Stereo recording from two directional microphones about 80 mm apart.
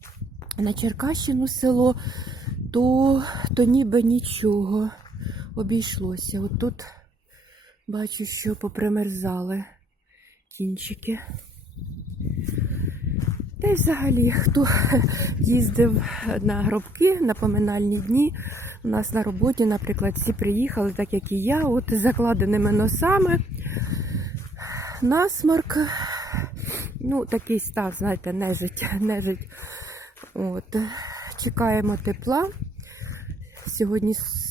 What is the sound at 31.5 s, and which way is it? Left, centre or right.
Speech, right.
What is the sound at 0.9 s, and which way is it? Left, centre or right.
Speech, right.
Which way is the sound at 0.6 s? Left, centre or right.
Right.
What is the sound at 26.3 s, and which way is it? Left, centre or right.
Speech, right.